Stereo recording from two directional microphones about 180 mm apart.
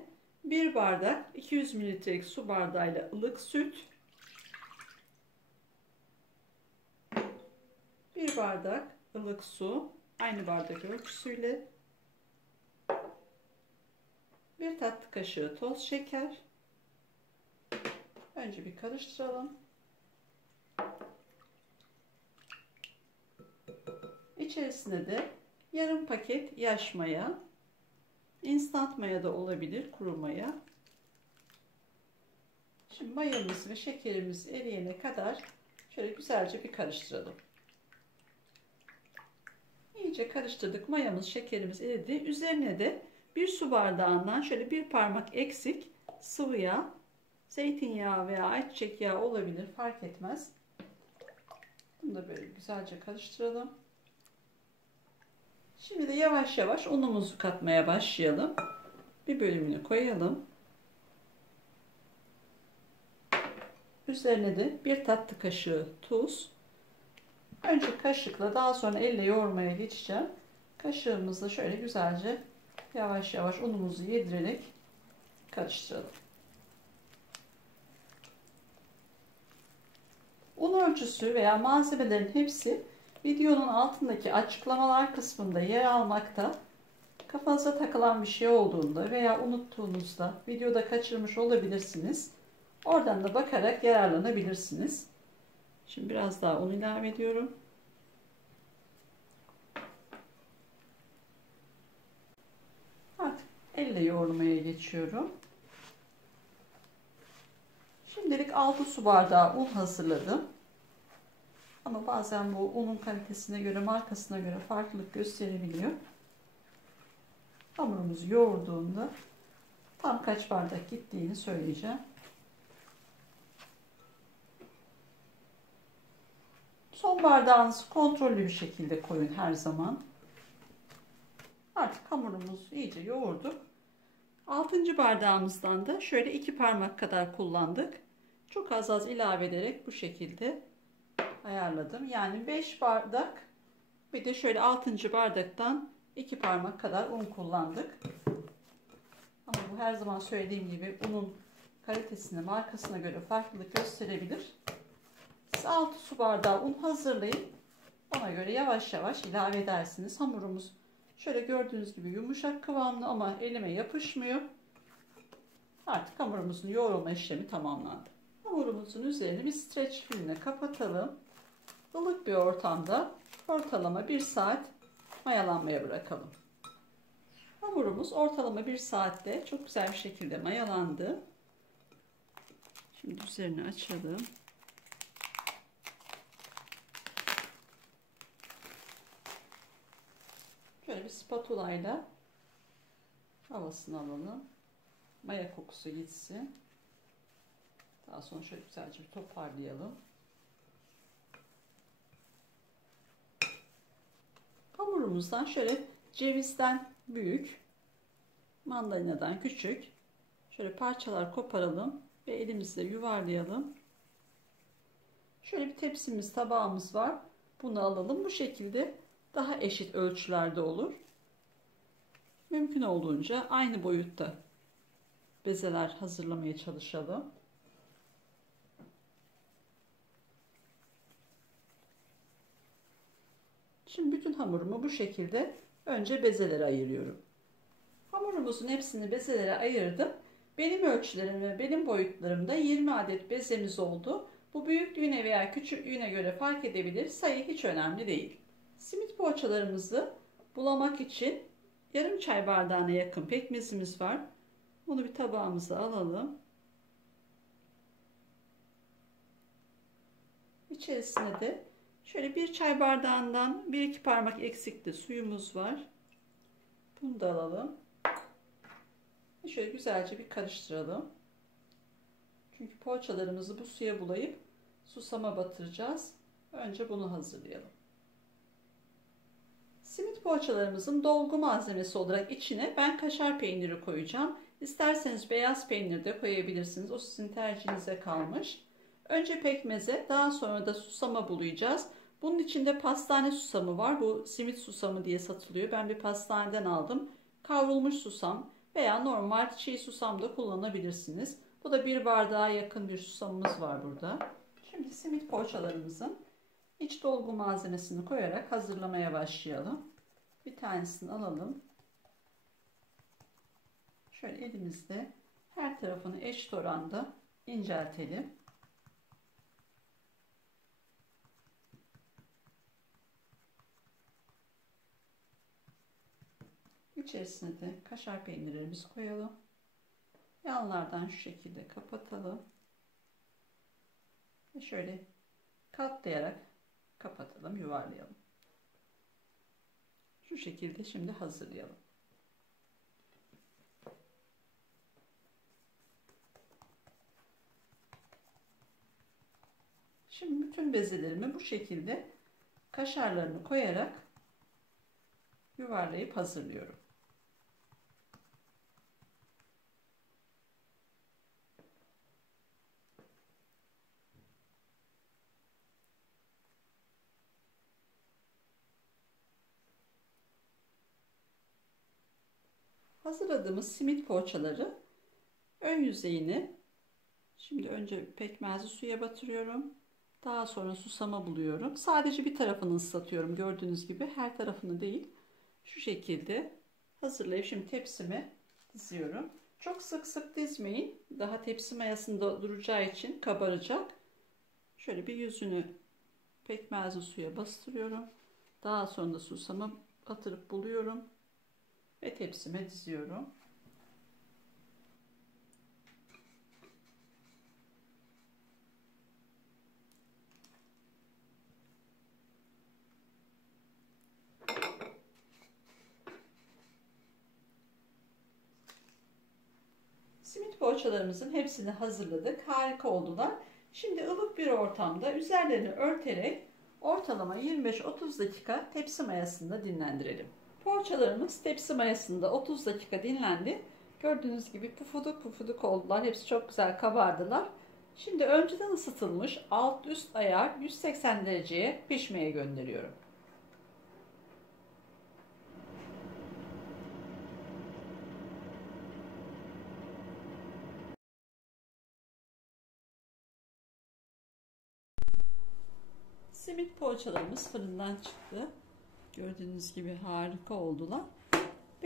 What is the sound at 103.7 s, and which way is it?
Speech, 15° right (ahead or behind).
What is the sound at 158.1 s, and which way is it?
A woman's voice, 20° right (ahead or behind).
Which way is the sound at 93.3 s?
20° right (ahead or behind).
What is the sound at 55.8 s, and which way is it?
Speech, 20° right (ahead or behind).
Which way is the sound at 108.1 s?
20° right (ahead or behind).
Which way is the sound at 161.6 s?
25° right (ahead or behind).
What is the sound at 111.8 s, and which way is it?
Speech, 20° right (ahead or behind).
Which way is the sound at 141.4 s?
20° right (ahead or behind).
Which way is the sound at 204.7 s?
30° right (ahead or behind).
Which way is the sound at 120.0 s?
20° right (ahead or behind).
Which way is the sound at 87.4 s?
20° right (ahead or behind).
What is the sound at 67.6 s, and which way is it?
Speech, 20° right (ahead or behind).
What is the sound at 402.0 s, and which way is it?
Speech, 30° right (ahead or behind).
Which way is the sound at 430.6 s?
35° left (ahead or behind).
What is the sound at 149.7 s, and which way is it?
Speech, 20° right (ahead or behind).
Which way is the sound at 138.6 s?
35° right (ahead or behind).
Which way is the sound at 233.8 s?
30° right (ahead or behind).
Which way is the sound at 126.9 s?
20° right (ahead or behind).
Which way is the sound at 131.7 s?
15° right (ahead or behind).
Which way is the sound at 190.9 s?
30° right (ahead or behind).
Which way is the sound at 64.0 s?
20° right (ahead or behind).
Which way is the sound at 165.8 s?
20° right (ahead or behind).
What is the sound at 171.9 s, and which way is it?
Speech, 25° right (ahead or behind).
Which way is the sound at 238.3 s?
30° right (ahead or behind).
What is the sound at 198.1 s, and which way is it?
Speech, 25° right (ahead or behind).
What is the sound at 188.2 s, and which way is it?
Crushing, 15° right (ahead or behind).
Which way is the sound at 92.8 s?
10° right (ahead or behind).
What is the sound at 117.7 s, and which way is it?
Speech, 15° right (ahead or behind).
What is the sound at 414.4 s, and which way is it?
Dishes, centre (ahead or behind).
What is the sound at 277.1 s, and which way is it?
Speech, 30° right (ahead or behind).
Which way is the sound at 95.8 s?
35° right (ahead or behind).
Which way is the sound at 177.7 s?
30° right (ahead or behind).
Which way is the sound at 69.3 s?
25° right (ahead or behind).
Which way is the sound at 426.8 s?
25° right (ahead or behind).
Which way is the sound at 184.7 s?
10° right (ahead or behind).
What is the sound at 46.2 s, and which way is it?
Speech, 40° right (ahead or behind).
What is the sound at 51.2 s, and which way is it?
Bathtub, 5° right (ahead or behind).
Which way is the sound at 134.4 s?
30° right (ahead or behind).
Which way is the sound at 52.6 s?
25° right (ahead or behind).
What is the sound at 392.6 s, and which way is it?
Speech, 35° right (ahead or behind).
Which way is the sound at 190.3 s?
20° right (ahead or behind).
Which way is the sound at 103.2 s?
20° right (ahead or behind).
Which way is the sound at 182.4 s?
15° right (ahead or behind).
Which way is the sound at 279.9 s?
25° right (ahead or behind).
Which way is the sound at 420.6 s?
35° right (ahead or behind).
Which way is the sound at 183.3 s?
50° right (ahead or behind).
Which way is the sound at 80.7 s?
20° right (ahead or behind).